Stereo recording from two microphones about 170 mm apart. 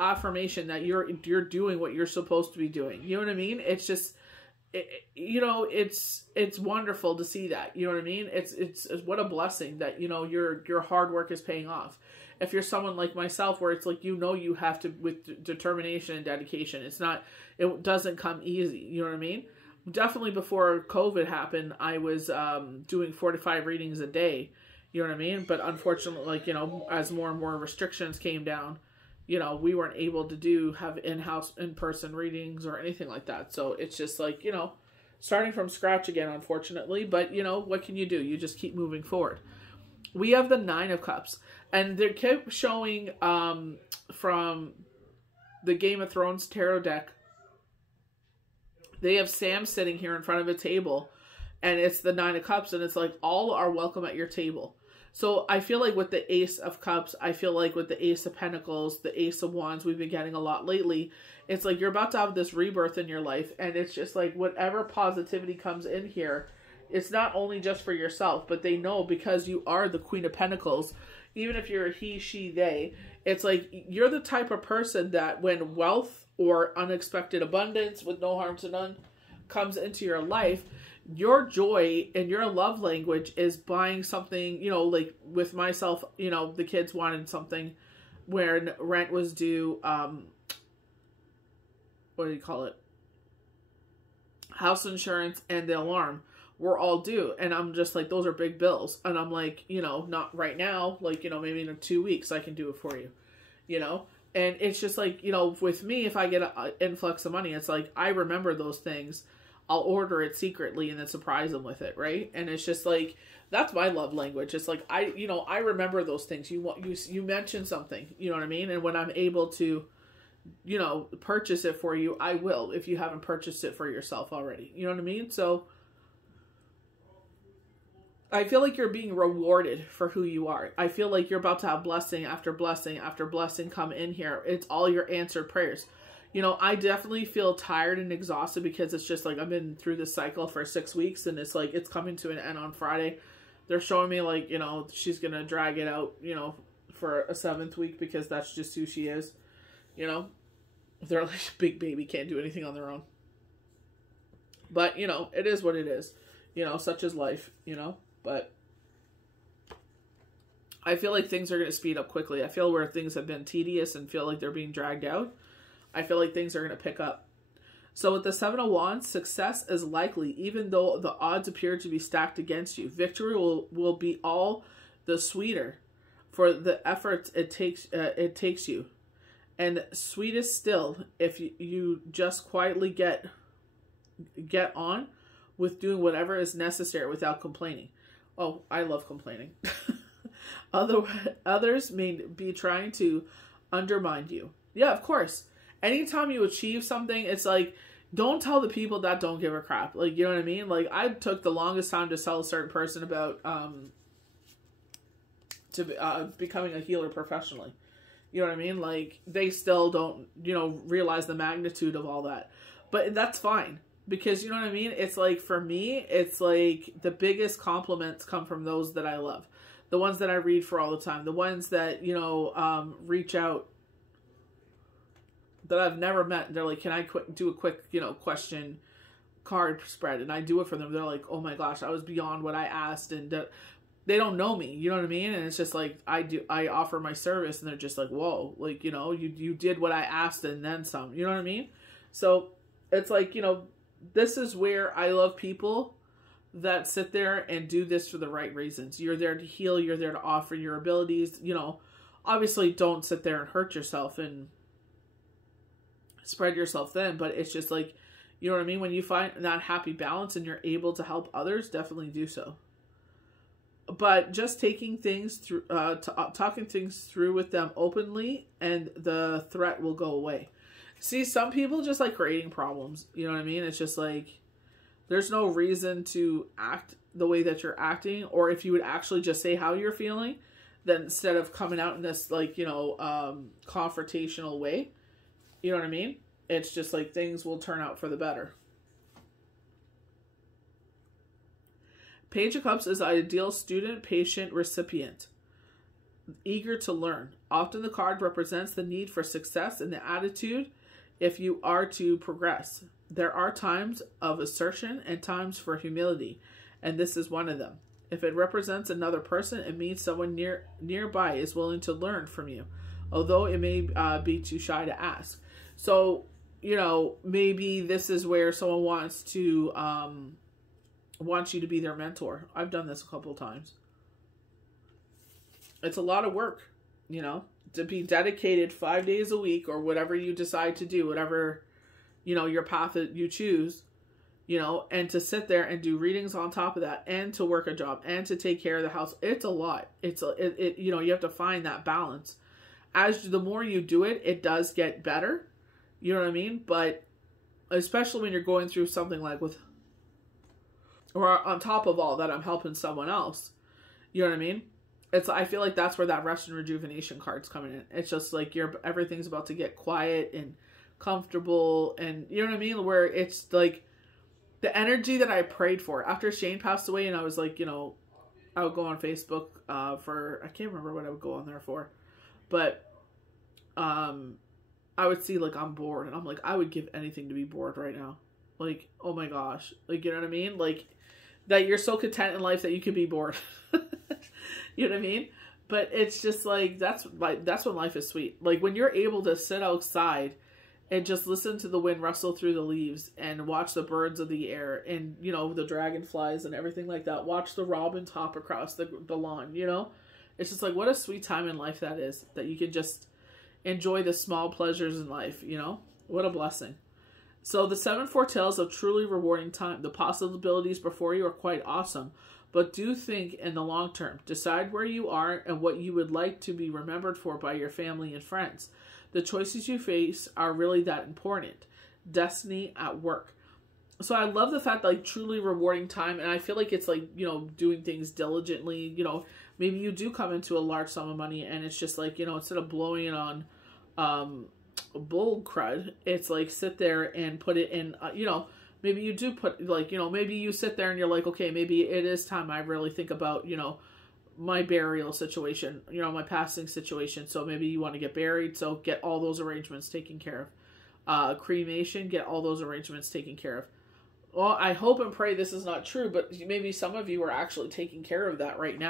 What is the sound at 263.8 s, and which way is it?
Speech, 15° right (ahead or behind).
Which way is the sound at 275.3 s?
10° right (ahead or behind).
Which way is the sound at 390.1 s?
10° right (ahead or behind).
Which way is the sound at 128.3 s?
10° right (ahead or behind).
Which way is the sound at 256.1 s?
15° right (ahead or behind).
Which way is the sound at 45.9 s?
10° right (ahead or behind).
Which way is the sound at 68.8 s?
5° right (ahead or behind).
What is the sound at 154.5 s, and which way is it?
Speech, 5° right (ahead or behind).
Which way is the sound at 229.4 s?
10° right (ahead or behind).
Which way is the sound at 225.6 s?
15° right (ahead or behind).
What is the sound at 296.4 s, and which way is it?
Speech, 10° right (ahead or behind).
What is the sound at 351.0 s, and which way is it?
Speech, 15° right (ahead or behind).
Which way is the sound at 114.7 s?
Centre (ahead or behind).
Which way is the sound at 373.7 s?
10° right (ahead or behind).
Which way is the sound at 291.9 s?
10° right (ahead or behind).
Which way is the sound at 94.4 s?
10° right (ahead or behind).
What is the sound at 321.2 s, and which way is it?
Speech, 10° right (ahead or behind).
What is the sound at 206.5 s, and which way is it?
Speech, 15° right (ahead or behind).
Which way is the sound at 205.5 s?
20° right (ahead or behind).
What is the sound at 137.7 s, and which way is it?
Speech, 10° right (ahead or behind).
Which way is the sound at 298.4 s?
10° right (ahead or behind).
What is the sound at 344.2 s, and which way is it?
Speech, 10° right (ahead or behind).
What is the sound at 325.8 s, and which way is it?
Speech, 5° right (ahead or behind).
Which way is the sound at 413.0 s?
10° right (ahead or behind).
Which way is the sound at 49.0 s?
10° right (ahead or behind).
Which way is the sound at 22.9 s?
10° right (ahead or behind).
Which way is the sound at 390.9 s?
10° right (ahead or behind).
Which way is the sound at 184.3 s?
10° right (ahead or behind).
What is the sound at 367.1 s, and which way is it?
Speech, 10° right (ahead or behind).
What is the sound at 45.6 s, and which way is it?
Speech, 10° right (ahead or behind).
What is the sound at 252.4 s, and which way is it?
Speech, 10° right (ahead or behind).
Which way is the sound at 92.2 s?
10° right (ahead or behind).